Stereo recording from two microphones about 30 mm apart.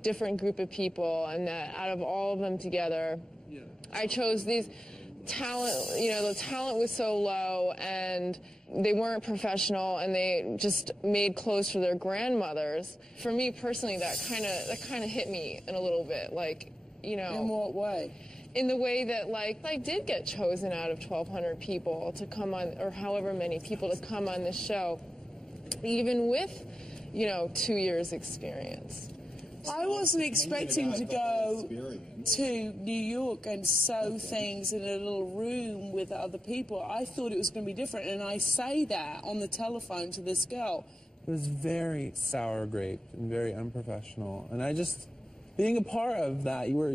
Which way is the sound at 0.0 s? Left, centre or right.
Left.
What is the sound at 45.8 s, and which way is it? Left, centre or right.
Speech, centre.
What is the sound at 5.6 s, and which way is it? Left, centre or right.
A woman's voice, centre.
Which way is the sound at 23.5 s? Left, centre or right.
Left.